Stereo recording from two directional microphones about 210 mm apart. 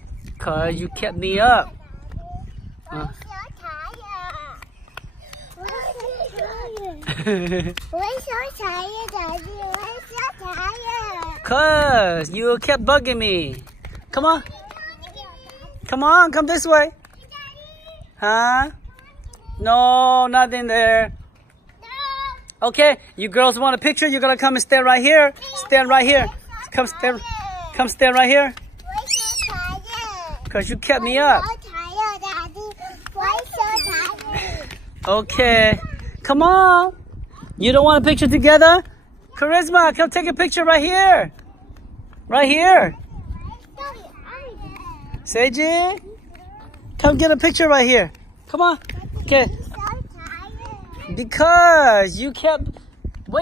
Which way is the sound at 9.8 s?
10° left (ahead or behind).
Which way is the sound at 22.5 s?
10° left (ahead or behind).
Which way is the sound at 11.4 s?
10° left (ahead or behind).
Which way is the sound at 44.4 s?
45° left (ahead or behind).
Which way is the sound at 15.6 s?
10° left (ahead or behind).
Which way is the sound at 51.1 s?
15° left (ahead or behind).